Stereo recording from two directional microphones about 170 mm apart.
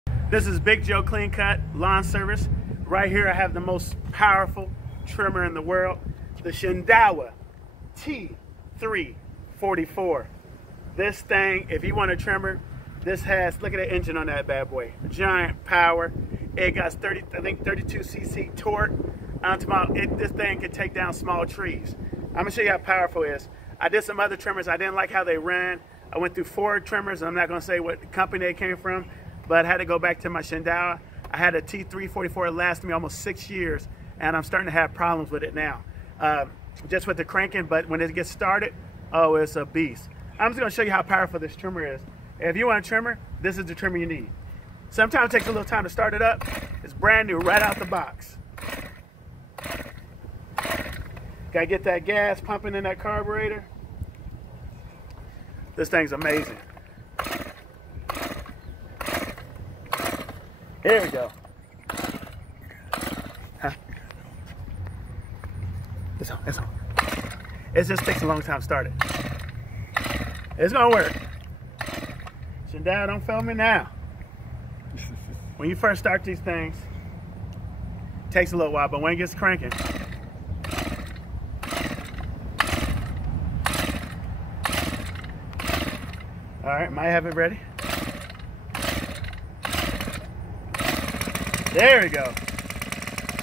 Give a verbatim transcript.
This is Big Joe Clean Cut Lawn Service. Right here I have the most powerful trimmer in the world, the Shindaiwa T three forty-four. This thing, if you want a trimmer, this has, look at the engine on that bad boy, giant power. It got thirty, I think thirty-two C C torque. I'm talking about it, this thing can take down small trees. I'm gonna show you how powerful it is. I did some other trimmers. I didn't like how they ran. I went through four trimmers. I'm not gonna say what company they came from, but I had to go back to my Shindaiwa. I had a T three forty-four that lasted me almost six years, and I'm starting to have problems with it now. Uh, just with the cranking, but when it gets started, oh, it's a beast. I'm just gonna show you how powerful this trimmer is. If you want a trimmer, this is the trimmer you need. Sometimes it takes a little time to start it up. It's brand new right out the box. Gotta get that gas pumping in that carburetor. This thing's amazing. Here we go. Huh. It's on, it's on. It just takes a long time to start it. It's gonna work. Shindaiwa, don't fail me now. When you first start these things, it takes a little while, but when it gets cranking, all right, might have it ready. There we go.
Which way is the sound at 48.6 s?
5° left (ahead or behind).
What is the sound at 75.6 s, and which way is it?
Speech, 5° right (ahead or behind).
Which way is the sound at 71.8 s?
Centre (ahead or behind).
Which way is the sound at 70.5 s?
5° right (ahead or behind).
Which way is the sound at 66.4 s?
5° left (ahead or behind).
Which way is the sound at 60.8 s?
25° left (ahead or behind).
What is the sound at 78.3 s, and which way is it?
Speech, centre (ahead or behind).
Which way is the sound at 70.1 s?
10° left (ahead or behind).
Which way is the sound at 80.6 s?
Centre (ahead or behind).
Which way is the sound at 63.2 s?
5° right (ahead or behind).